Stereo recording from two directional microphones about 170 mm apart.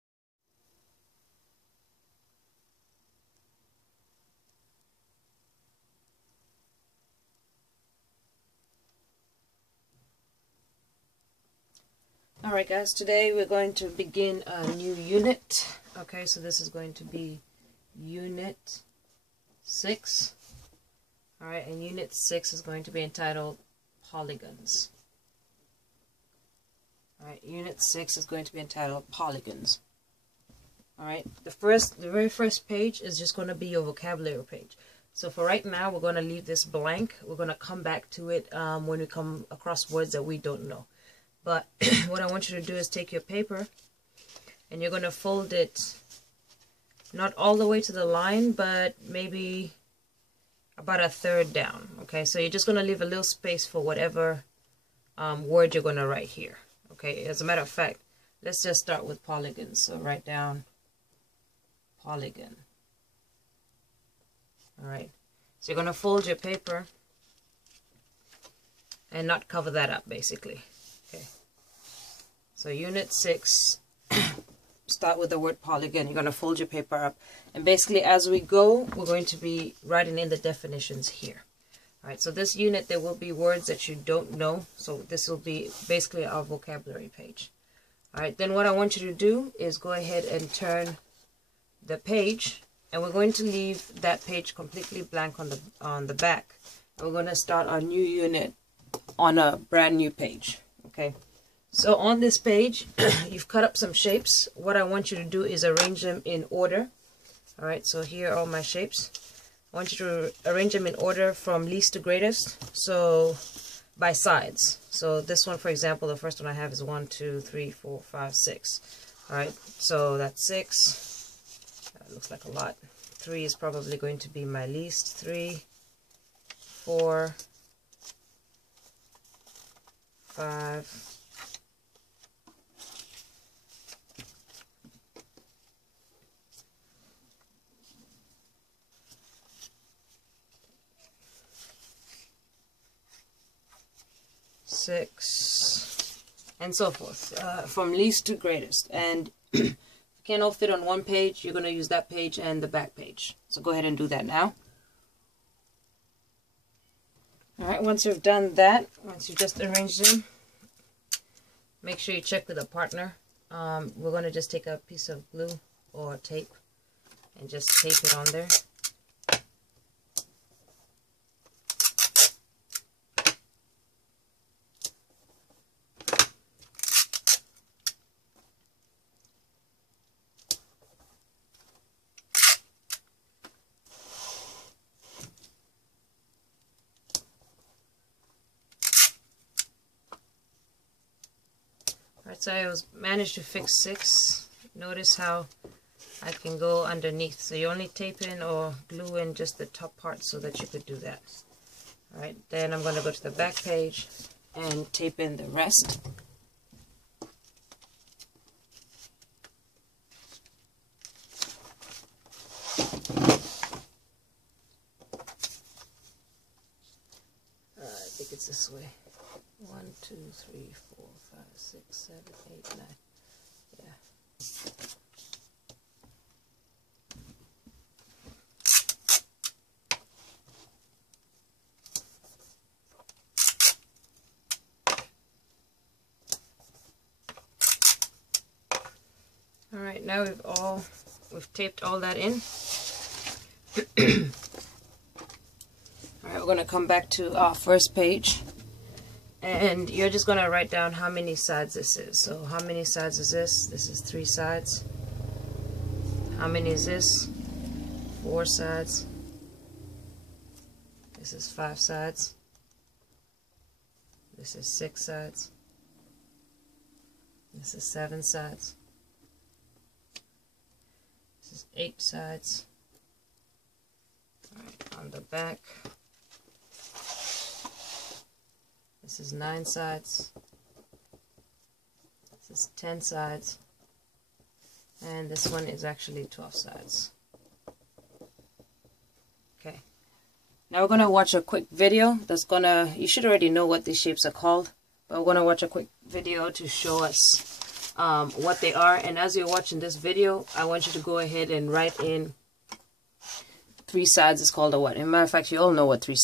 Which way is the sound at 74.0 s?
10° left (ahead or behind).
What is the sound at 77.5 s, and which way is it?
Speech, 25° left (ahead or behind).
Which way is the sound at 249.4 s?
5° left (ahead or behind).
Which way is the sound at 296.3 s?
15° left (ahead or behind).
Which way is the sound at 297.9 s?
15° left (ahead or behind).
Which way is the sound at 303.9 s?
25° left (ahead or behind).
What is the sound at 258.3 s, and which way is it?
Speech, 5° left (ahead or behind).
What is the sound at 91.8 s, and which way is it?
Speech, 5° left (ahead or behind).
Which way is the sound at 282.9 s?
15° left (ahead or behind).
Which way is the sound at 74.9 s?
40° left (ahead or behind).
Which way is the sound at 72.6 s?
10° left (ahead or behind).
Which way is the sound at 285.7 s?
15° left (ahead or behind).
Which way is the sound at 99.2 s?
20° left (ahead or behind).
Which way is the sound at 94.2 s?
10° left (ahead or behind).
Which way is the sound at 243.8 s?
5° left (ahead or behind).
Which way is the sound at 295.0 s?
20° left (ahead or behind).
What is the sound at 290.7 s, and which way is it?
Speech, 35° left (ahead or behind).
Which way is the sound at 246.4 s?
35° left (ahead or behind).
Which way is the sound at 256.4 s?
5° left (ahead or behind).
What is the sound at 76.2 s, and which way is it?
Speech, 10° left (ahead or behind).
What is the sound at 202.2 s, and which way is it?
Speech, 5° left (ahead or behind).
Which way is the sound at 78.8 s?
5° left (ahead or behind).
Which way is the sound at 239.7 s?
5° left (ahead or behind).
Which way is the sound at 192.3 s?
10° left (ahead or behind).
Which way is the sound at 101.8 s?
10° left (ahead or behind).